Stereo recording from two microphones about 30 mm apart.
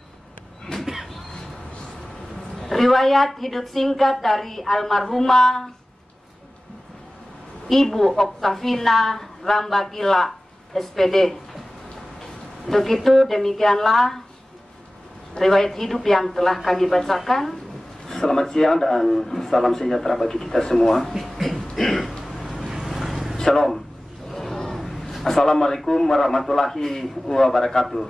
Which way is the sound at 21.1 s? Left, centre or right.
Centre.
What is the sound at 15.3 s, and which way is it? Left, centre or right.
A man's voice, centre.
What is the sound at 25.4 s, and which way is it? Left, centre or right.
A man's voice, centre.